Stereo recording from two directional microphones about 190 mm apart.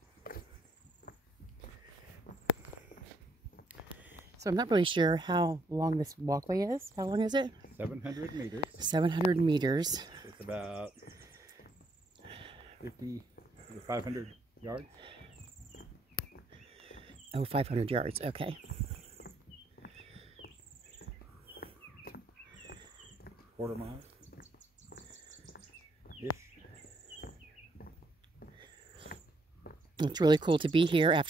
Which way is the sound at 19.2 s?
55° left (ahead or behind).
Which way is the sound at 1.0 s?
50° left (ahead or behind).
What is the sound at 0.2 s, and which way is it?
Wood, 50° left (ahead or behind).